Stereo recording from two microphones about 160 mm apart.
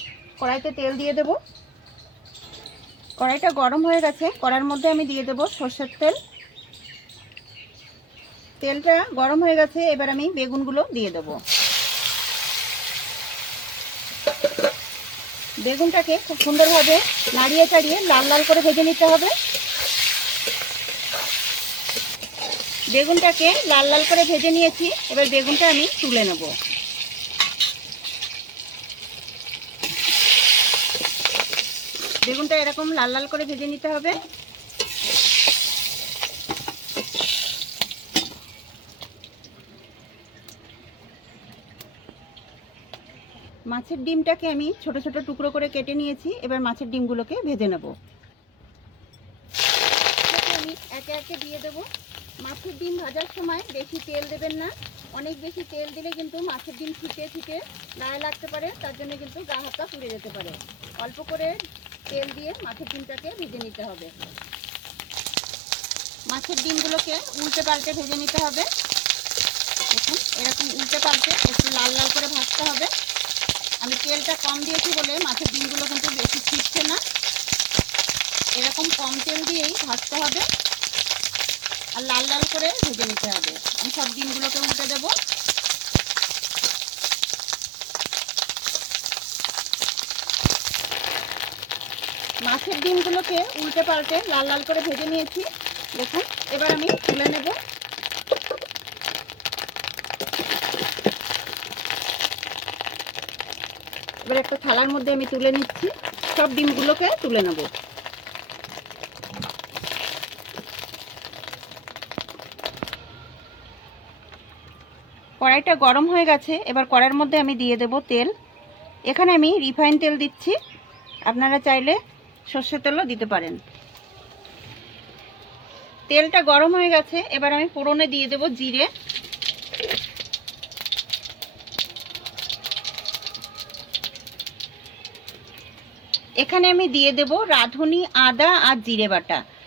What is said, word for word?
কড়াইতে তেল দিয়ে দেব। কড়াইটা গরম হয়ে গেছে, কড়াইয়ের মধ্যে আমি দিয়ে দেব সরষের তেল। তেলটা গরম হয়ে গেছে, এবার আমি বেগুনগুলো দিয়ে দেব। বেগুনটাকে খুব সুন্দরভাবে নাড়িয়ে চাড়িয়ে লাল লাল করে ভেজে নিতে হবে। বেগুনটাকে লাল লাল করে ভেজে নিয়েছি, এবার বেগুনটা আমি তুলে নেব। বেগুনটা এরকম লাল লাল করে ভেজে নিতে হবে। মাছের ডিমটাকে আমি ছোট ছোট টুকরো করে কেটে নিয়েছি, এবার মাছের ডিমগুলোকে ভেজে নেব। আমি একে একে দিয়ে দেব। মাছের ডিম ভাজার সময় বেশি তেল দেবেন না, অনেক বেশি তেল দিলে কিন্তু মাছের ডিম ফিটে ফিটে গায়ে লাগতে পারে, তার জন্য কিন্তু গা হাতটা পুড়ে যেতে পারে। অল্প করে তেল দিয়ে মাছের ডিমটাকে ভেজে নিতে হবে। মাছের ডিমগুলোকে উল্টে পাল্টে ভেজে নিতে হবে। দেখুন এরকম উল্টে পাল্টে একটু লাল লাল করে ভাজতে হবে। আমি তেলটা কম দিয়েছি বলে মাছের ডিমগুলো কিন্তু বেশি ছিটছে না। এরকম কম তেল দিয়েই ভাজতে হবে আর লাল লাল করে ভেজে নিতে হবে। আমি সব ডিমগুলোকে উল্টে দেব। মাছের ডিমগুলোকে উল্টে পাল্টে লাল লাল করে ভেজে নিয়েছি। দেখুন এবার আমি তুলে নেব। এবার একটা থালার মধ্যে আমি তুলে নিচ্ছি। সব ডিমগুলোকে তুলে নেব। কড়াইটা গরম হয়ে গেছে, এবার কড়াইয়ের মধ্যে আমি দিয়ে দেব তেল। এখানে আমি রিফাইন তেল দিচ্ছি, আপনারা চাইলে সর্ষের তেলও দিতে পারেন। তেলটা গরম হয়ে গেছে, এবার আমি ফোড়নে দিয়ে দেব জিরে। এখানে আমি দিয়ে দেব রাঁধুনি আদা আর জিরে বাটা।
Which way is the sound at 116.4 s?
55° left (ahead or behind).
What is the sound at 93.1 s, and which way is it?
Speech, 40° left (ahead or behind).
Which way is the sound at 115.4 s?
50° left (ahead or behind).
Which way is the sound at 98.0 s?
45° left (ahead or behind).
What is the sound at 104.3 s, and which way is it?
Speech, 35° left (ahead or behind).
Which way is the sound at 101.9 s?
50° left (ahead or behind).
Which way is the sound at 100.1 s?
45° left (ahead or behind).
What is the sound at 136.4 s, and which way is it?
Speech, 45° left (ahead or behind).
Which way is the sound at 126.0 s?
50° left (ahead or behind).